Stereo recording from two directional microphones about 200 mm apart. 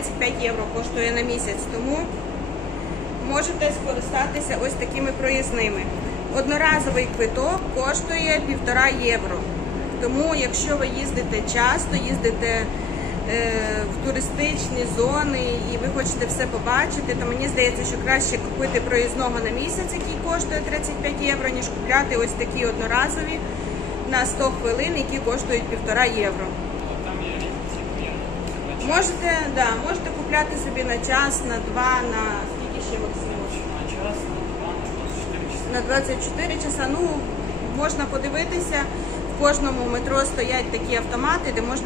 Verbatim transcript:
п'ять євро коштує на місяць, тому можете скористатися ось такими проїзними. Одноразовий квиток коштує півтора євро. Тому, якщо ви їздите часто, їздите е, в туристичні зони і ви хочете все побачити, то мені здається, що краще купити проїзного на місяць, який коштує тридцять п'ять євро, ніж купляти ось такі одноразові на сто хвилин, які коштують півтора євро. Можете, да, можете купляти собі на час, на два, на скільки ще максимум? На час, на два, на двадцять чотири часа. На двадцять чотири часа. Ну, можна подивитися, в кожному метро стоять такі автомати, де можна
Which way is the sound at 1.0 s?
20° right (ahead or behind).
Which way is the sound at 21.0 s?
15° right (ahead or behind).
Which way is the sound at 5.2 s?
15° right (ahead or behind).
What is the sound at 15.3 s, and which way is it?
Speech, 15° right (ahead or behind).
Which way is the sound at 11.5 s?
20° right (ahead or behind).